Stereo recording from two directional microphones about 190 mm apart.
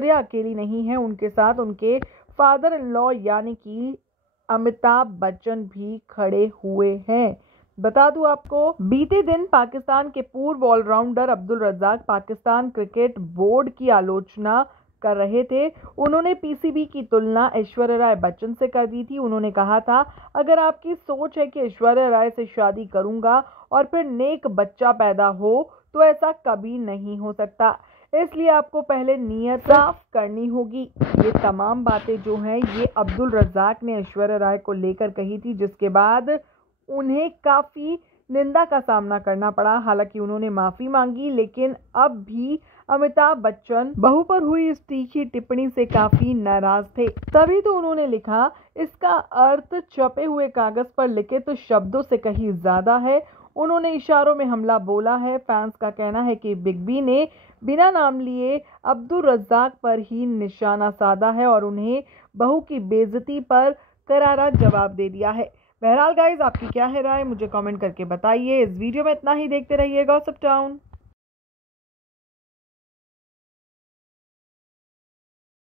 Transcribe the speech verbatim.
ऐश्वर्या अकेली नहीं है, उनके साथ उनके फादर इन लॉ यानी कि अमिताभ बच्चन भी खड़े हुए हैं। बता दूं आपको, बीते दिन पाकिस्तान के पूर्व allrounder Abdul Razzaq Pakistan cricket board की आलोचना कर रहे थे। उन्होंने पीसीबी की तुलना ऐश्वर्या राय बच्चन से कर दी थी। उन्होंने कहा था, अगर आपकी सोच है कि ऐश्वर्या राय से शादी करूंगा और फिर नेक बच्चा पैदा हो तो ऐसा कभी नहीं हो सकता, इसलिए आपको पहले नीयत साफ करनी होगी। ये तमाम बातें जो हैं ये अब्दुल रज्जाक ने ऐश्वर्या राय को लेकर कही थी, जिसके बाद उन्हें काफ़ी निंदा का सामना करना पड़ा। हालांकि उन्होंने माफ़ी मांगी, लेकिन अब भी अमिताभ बच्चन बहू पर हुई इस तीखी टिप्पणी से काफ़ी नाराज थे। तभी तो उन्होंने लिखा, इसका अर्थ छपे हुए कागज़ पर लिखित तो शब्दों से कहीं ज़्यादा है। उन्होंने इशारों में हमला बोला है। फैंस का कहना है कि बिग बी ने बिना नाम लिए अब्दुल रज्जाक पर ही निशाना साधा है और उन्हें बहू की बेइज्जती पर करारा जवाब दे दिया है। बहरहाल गाइज, आपकी क्या है राय, मुझे कमेंट करके बताइए। इस वीडियो में इतना ही, देखते रहिए गॉसिप टाउन।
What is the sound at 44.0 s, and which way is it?
A woman's voice, 40° right (ahead or behind).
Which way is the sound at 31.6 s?
25° right (ahead or behind).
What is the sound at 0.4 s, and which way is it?
Speech, 25° right (ahead or behind).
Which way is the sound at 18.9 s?
25° right (ahead or behind).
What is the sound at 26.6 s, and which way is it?
Speech, 25° right (ahead or behind).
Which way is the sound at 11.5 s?
35° right (ahead or behind).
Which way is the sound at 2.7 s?
20° right (ahead or behind).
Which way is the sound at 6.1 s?
25° right (ahead or behind).